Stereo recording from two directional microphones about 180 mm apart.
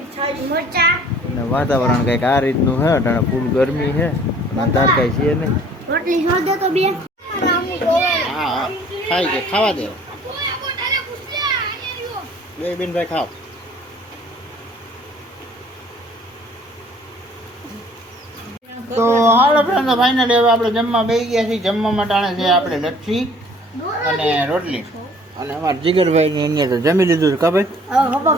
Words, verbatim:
વાતાવરણ કઈક આ રીતનું છે, અટાણે ફૂલ ગરમી છે, અંધાર કઈ છે નહીં. રોટલી છોડ દે તો બે. હા ખાઈ છે, ખાવા દે બે બેન ભાઈ ખાવ. તો હાલો ફ્રેન્ડ, ફાઇનલી હવે આપણે જમવા બેસી ગયા છીએ. જમવા માટે છે આપણે લચ્છી અને રોટલી, અને અમારા જીગરભાઈ ની અહીંયા તો જમી લીધું છે. કા ભાઈ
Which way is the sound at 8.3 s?
Centre (ahead or behind).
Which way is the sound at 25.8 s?
30° right (ahead or behind).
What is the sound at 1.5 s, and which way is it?
Speech, 10° left (ahead or behind).